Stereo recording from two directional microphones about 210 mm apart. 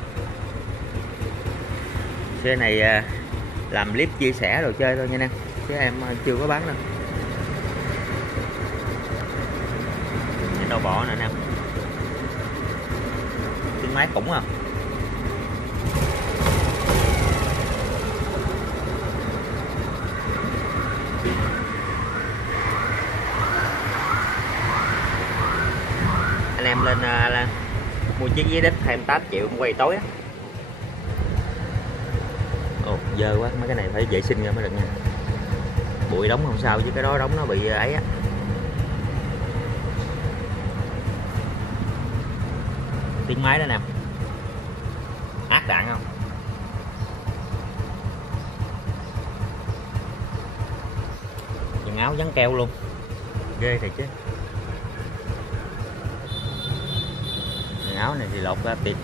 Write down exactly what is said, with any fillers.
Xe này làm clip chia sẻ đồ chơi thôi nha anh em, chứ em chưa có bán đâu. Cái đầu bỏ nè anh em, tiếng máy khủng không? Anh em lên uh, mua chiếc giấy đít hai mươi tám triệu quay tối á. Ồ, dơ quá, mấy cái này phải vệ sinh ra mới được nha. Bụi đóng không sao, chứ cái đó đóng nó bị ấy á. Tiếng máy đó nè, ác đạn không? Quần áo dán keo luôn, ghê thiệt chứ. Quần áo này thì lột ra tiệt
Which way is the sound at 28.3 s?
5° left (ahead or behind).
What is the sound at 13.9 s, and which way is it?
Speech, 20° left (ahead or behind).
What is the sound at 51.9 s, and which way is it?
Speech, 30° left (ahead or behind).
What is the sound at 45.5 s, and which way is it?
Vehicle, 25° left (ahead or behind).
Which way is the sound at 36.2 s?
20° left (ahead or behind).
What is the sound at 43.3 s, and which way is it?
Speech, 25° left (ahead or behind).